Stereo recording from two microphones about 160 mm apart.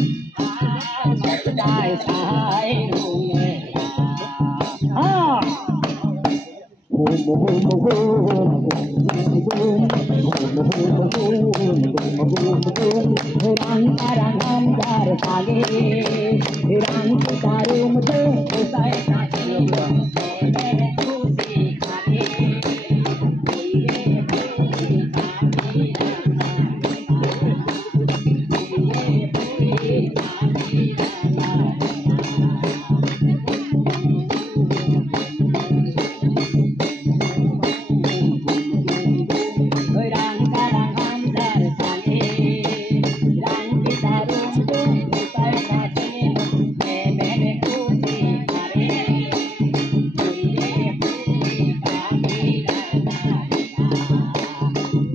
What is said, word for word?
đại sai luôn à Hirang arang hamdar sage hirang tarum de usai katim mere kusi khane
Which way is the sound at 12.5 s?
60° left (ahead or behind).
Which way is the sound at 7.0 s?
10° right (ahead or behind).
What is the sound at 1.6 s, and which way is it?
Music, 40° right (ahead or behind).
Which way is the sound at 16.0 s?
75° left (ahead or behind).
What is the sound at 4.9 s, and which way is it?
Music, 15° right (ahead or behind).